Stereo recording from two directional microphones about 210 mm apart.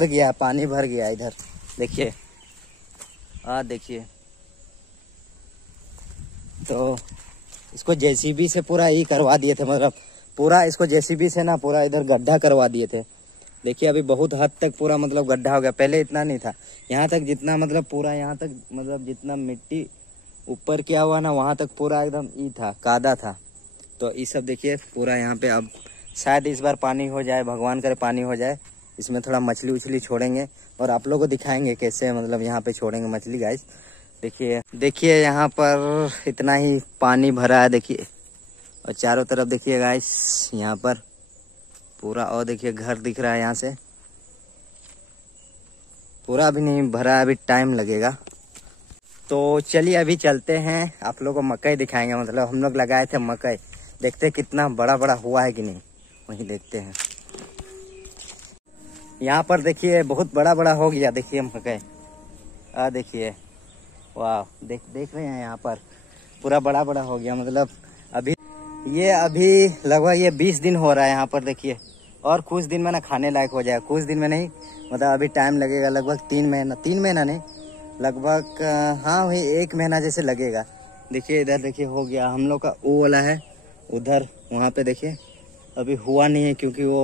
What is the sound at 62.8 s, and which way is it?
Speech, 15° left (ahead or behind).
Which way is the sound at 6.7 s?
25° right (ahead or behind).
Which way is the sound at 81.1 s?
45° right (ahead or behind).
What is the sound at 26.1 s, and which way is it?
A man's voice, centre (ahead or behind).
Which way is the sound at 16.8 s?
30° right (ahead or behind).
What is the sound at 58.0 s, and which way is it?
Bird, 10° left (ahead or behind).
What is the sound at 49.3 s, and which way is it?
Speech, 5° right (ahead or behind).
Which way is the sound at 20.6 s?
25° right (ahead or behind).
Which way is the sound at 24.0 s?
30° right (ahead or behind).